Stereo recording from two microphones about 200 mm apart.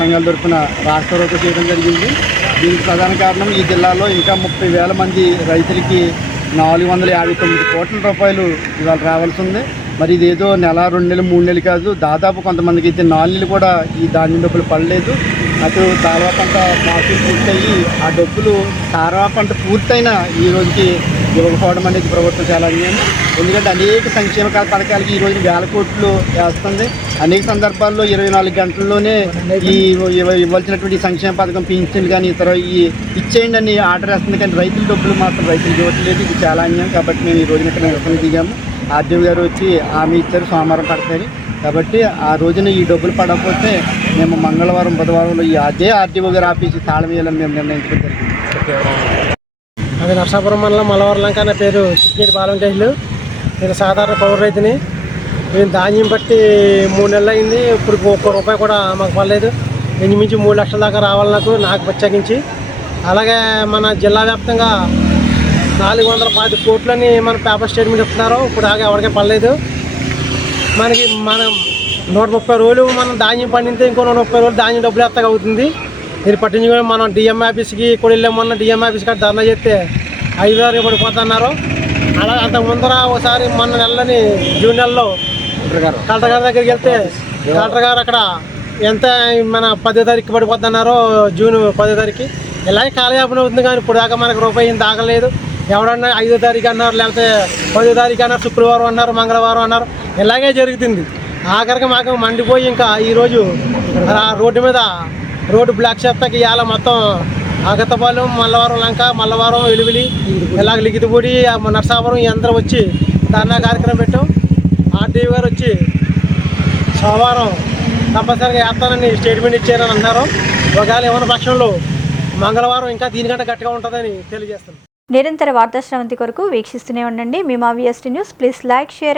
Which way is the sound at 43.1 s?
20° left (ahead or behind).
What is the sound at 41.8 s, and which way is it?
Speech, 25° left (ahead or behind).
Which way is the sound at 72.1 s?
Centre (ahead or behind).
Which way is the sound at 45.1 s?
20° left (ahead or behind).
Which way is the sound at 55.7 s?
Centre (ahead or behind).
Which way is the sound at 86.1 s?
Centre (ahead or behind).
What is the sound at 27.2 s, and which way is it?
Speech, 25° left (ahead or behind).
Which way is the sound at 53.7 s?
Centre (ahead or behind).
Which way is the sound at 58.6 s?
5° right (ahead or behind).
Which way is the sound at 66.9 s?
5° right (ahead or behind).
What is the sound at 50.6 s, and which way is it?
Speech, 5° left (ahead or behind).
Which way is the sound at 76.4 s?
5° right (ahead or behind).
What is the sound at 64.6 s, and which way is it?
Speech, centre (ahead or behind).